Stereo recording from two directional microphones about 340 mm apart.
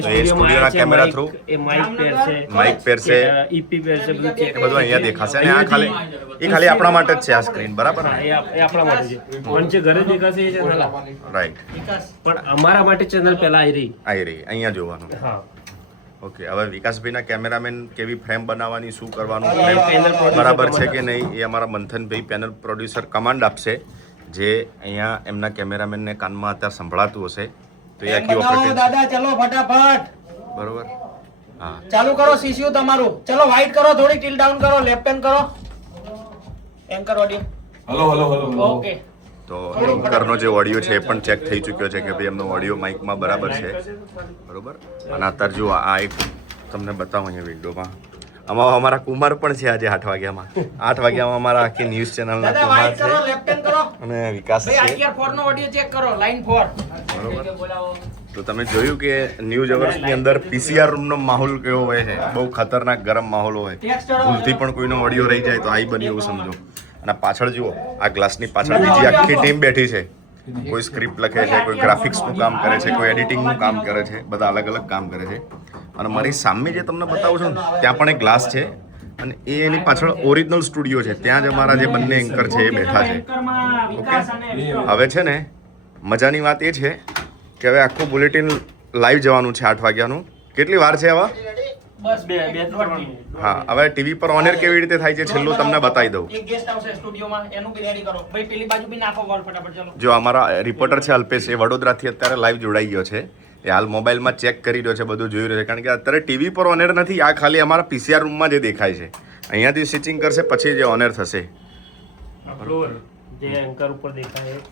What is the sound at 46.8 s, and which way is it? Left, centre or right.
Speech, centre.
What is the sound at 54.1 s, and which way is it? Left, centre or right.
A man's voice, centre.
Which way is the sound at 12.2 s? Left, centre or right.
Left.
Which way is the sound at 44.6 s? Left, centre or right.
Centre.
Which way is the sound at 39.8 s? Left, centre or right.
Right.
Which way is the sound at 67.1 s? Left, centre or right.
Centre.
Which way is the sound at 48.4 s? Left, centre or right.
Centre.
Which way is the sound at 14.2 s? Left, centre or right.
Right.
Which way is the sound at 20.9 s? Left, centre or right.
Centre.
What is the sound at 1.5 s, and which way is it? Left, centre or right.
Speech, left.